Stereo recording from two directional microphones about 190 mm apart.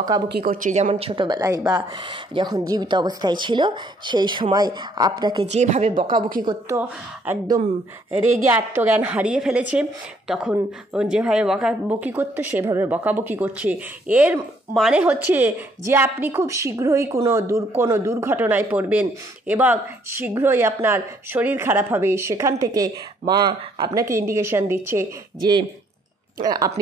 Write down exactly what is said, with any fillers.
বকাবকি করছে, যেমন ছোটোবেলায় বা যখন জীবিত অবস্থায় ছিল সেই সময় আপনাকে যেভাবে বকাবকি করতো, একদম রেগে আত্মজ্ঞান হারিয়ে ফেলেছে, তখন যেভাবে বকাবকি করতো সেভাবে বকাবকি করছে। এর মানে হচ্ছে যে আপনি খুব শীঘ্রই কোনো দুর কোনো দুর্ঘটনায় পড়বেন এবং শীঘ্রই আপনার শরীর খারাপ হবে। সেখান থেকে মা আপনাকে ইন্ডিকেশন দিচ্ছে যে আপনি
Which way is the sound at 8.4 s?
10° right (ahead or behind).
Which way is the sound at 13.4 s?
5° right (ahead or behind).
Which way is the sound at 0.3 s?
50° right (ahead or behind).